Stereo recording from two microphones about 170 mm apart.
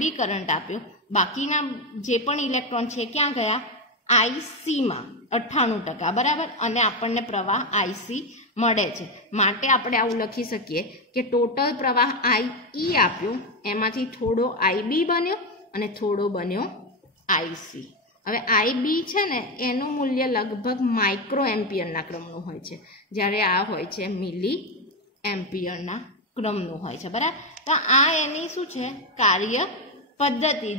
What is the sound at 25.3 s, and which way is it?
A woman's voice, 50° left (ahead or behind).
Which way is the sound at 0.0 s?
45° left (ahead or behind).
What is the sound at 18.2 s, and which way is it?
A woman's voice, 55° left (ahead or behind).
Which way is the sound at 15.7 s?
60° left (ahead or behind).